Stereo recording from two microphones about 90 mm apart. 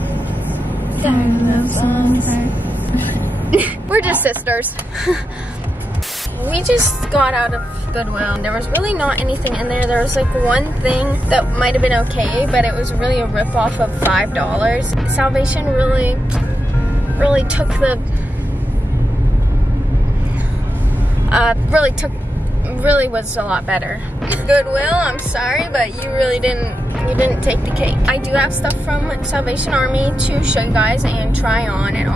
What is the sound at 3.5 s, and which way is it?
Speech, 20° right (ahead or behind).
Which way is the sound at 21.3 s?
10° right (ahead or behind).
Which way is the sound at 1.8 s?
20° left (ahead or behind).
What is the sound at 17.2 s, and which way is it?
Speech, 15° right (ahead or behind).